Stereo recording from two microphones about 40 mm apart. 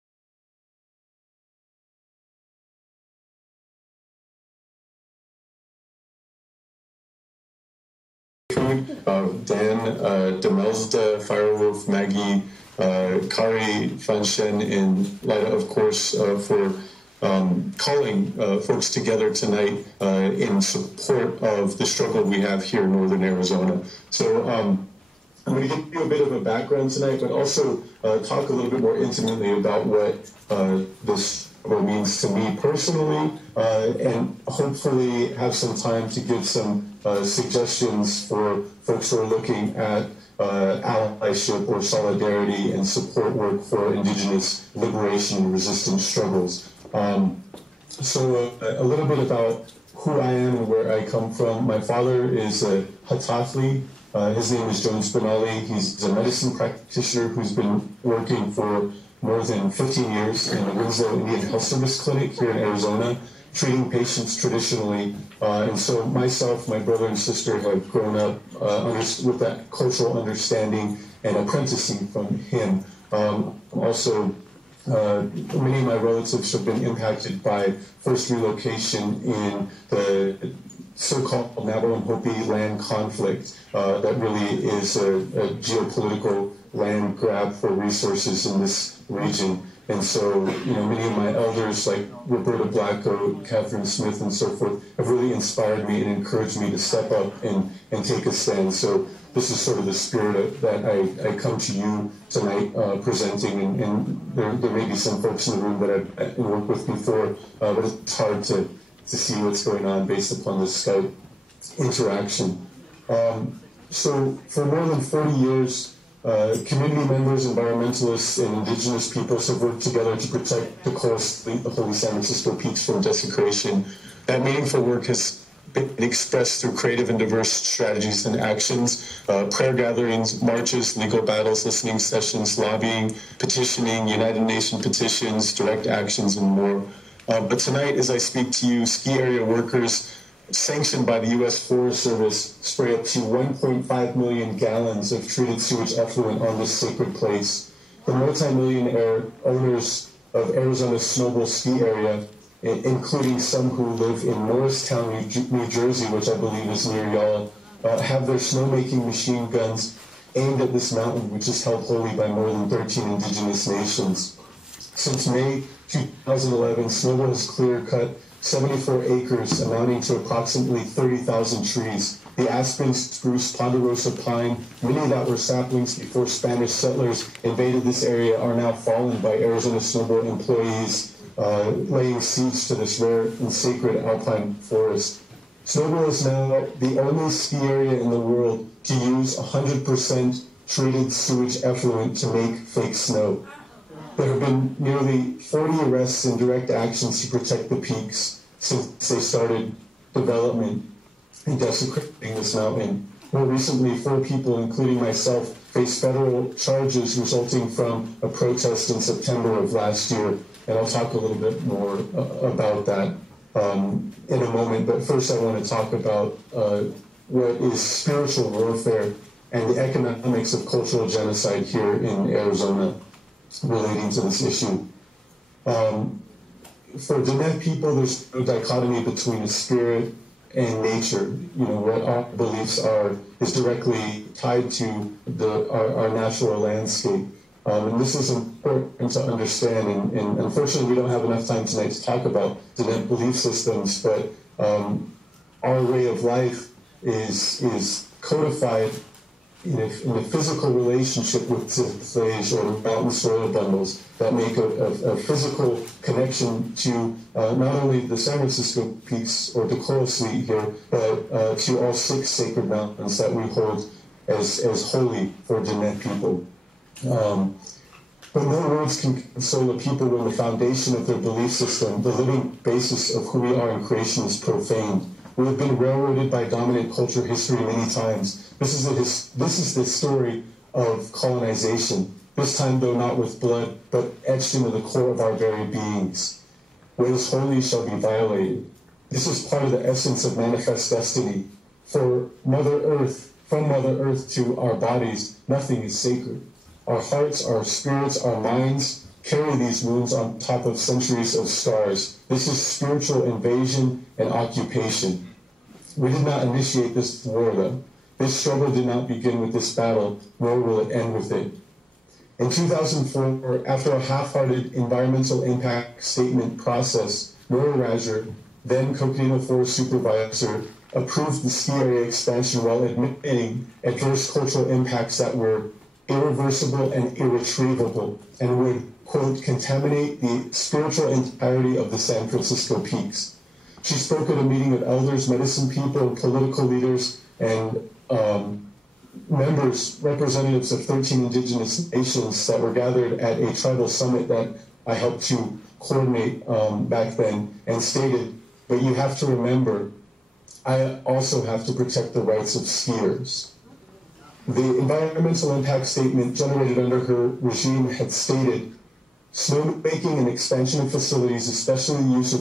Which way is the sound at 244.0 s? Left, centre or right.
Left.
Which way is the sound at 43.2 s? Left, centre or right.
Centre.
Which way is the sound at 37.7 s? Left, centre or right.
Centre.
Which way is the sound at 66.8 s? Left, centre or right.
Centre.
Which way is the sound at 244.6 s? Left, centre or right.
Centre.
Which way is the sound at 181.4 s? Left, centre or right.
Centre.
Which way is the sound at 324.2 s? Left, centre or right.
Centre.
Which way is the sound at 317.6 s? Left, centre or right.
Centre.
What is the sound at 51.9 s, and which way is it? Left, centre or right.
Speech, centre.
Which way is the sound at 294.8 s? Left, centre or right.
Centre.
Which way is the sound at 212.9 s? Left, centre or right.
Centre.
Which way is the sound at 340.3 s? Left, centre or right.
Centre.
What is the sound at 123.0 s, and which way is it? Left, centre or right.
A man's voice, left.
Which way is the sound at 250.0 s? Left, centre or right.
Centre.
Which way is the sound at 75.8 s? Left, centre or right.
Centre.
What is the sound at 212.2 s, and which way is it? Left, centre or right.
A man's voice, left.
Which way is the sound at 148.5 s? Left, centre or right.
Centre.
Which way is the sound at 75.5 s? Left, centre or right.
Centre.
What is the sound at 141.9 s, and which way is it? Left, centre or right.
Speech, centre.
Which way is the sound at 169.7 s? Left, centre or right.
Centre.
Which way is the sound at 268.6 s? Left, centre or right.
Centre.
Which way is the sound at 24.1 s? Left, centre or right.
Left.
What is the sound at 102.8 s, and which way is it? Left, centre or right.
A man's voice, centre.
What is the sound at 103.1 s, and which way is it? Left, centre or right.
A man's voice, centre.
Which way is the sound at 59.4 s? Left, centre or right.
Centre.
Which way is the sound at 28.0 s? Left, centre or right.
Centre.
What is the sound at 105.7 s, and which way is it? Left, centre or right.
A man's voice, centre.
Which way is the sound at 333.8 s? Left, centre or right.
Centre.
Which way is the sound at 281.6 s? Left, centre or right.
Centre.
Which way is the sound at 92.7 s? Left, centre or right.
Centre.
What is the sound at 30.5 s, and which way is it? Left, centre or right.
A man's voice, centre.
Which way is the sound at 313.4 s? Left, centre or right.
Left.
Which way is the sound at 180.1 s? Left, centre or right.
Centre.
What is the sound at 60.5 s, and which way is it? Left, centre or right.
Speech, centre.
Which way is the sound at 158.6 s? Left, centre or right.
Centre.